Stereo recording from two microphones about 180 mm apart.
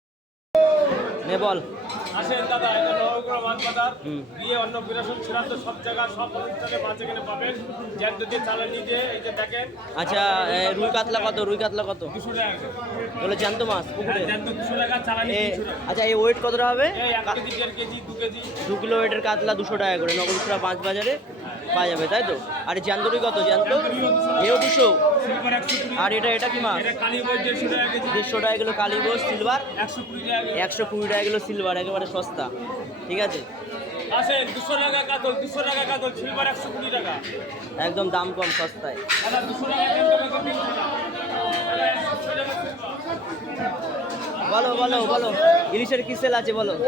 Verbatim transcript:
নে বল আসেন দাদা, এটা নবগ্রহ মাছ বাজার। বিয়ে অন্য বিরাসন শ্রাদ্ধ সব জায়গা সব অনুষ্ঠানে মাছ এখানে পাবেন। জ্যান্ত দিয়ে চালে নিজে এই যে দেখেন। আচ্ছা রুই কাতলা কত? রুই কাতলা কত? দুশো টাকা। বলে জ্যান্ত মাছ পুকুরে জ্যান্ত দুশো টাকা, চালানি তিনশো টাকা। আচ্ছা এই ওয়েট কতটা হবে? এই এক কেজি দেড় কেজি দু কেজি দু কিলো ওয়েটের কাতলা দুশো টাকা করে নবগ্রহ মাছ বাজারে পাওয়া যাবে, তাই তো? আর জ্যান্ত রুই কত? জ্যান্ত এও দুশো। আর এটা এটা কি মাছ? দেড়শো টাকা কিলো কালীবোস সিলভার, একশো কুড়ি টাকা কিলো সিলভার, একেবারে সস্তা। ঠিক আছে আসেন দুশো টাকা কাতল, দুশো টাকা কাতল সিলভার একশো কুড়ি টাকা, একদম দাম কম সস্তায়। বলো বলো বলো ইলিশের কি সেল আছে বলো।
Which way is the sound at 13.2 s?
Centre (ahead or behind).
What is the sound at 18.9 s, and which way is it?
A man's voice, centre (ahead or behind).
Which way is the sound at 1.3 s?
Centre (ahead or behind).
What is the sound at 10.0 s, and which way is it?
A man's voice, centre (ahead or behind).